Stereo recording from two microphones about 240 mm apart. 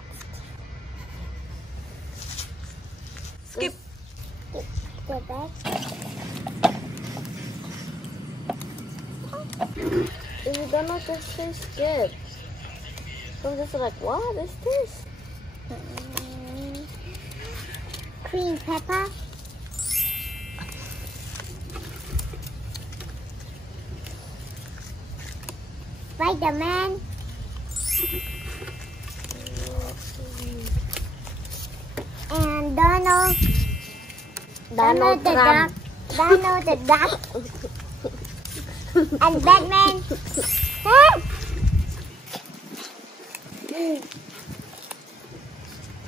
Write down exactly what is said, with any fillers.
Skip. Go, go back. If you don't know, just say skip. I'm just like, what is this? Mm. Green pepper. Spider-Man. And Donald. Donald, Donald the duck. Donald the duck. And Batman.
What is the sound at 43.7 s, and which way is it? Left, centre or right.
Bird, centre.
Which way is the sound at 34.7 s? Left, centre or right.
Centre.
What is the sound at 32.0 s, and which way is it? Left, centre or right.
Child singing, centre.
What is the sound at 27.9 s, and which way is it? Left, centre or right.
Music, centre.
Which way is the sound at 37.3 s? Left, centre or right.
Centre.